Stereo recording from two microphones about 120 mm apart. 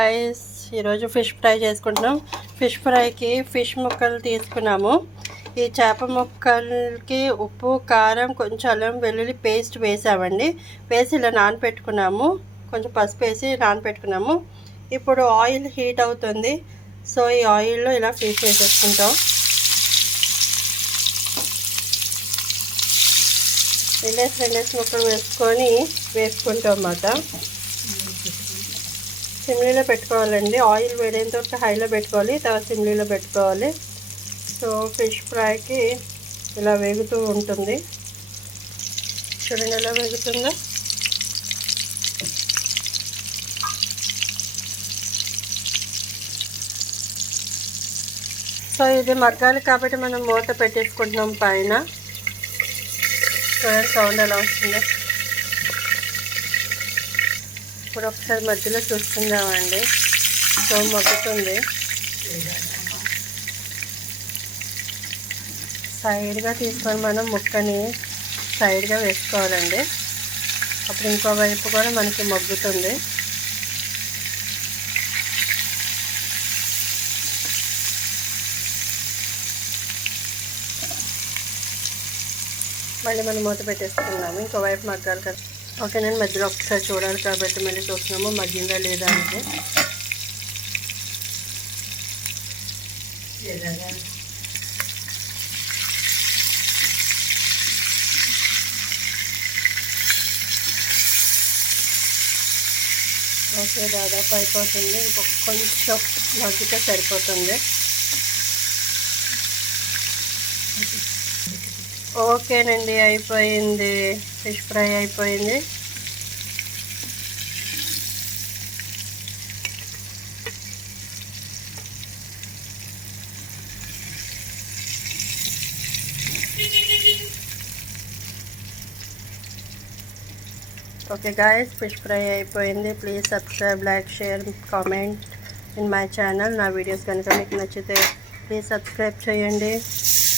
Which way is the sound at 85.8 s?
10° left (ahead or behind).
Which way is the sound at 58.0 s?
10° left (ahead or behind).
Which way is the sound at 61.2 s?
10° right (ahead or behind).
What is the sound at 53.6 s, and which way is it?
Speech, 10° left (ahead or behind).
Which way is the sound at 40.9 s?
40° left (ahead or behind).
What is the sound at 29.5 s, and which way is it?
Speech, 15° right (ahead or behind).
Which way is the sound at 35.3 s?
5° right (ahead or behind).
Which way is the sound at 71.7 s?
5° left (ahead or behind).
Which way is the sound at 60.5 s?
Centre (ahead or behind).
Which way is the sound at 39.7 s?
10° right (ahead or behind).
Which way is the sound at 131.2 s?
25° left (ahead or behind).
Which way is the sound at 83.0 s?
5° left (ahead or behind).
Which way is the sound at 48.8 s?
20° left (ahead or behind).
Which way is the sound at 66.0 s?
10° left (ahead or behind).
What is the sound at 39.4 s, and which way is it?
Speech, centre (ahead or behind).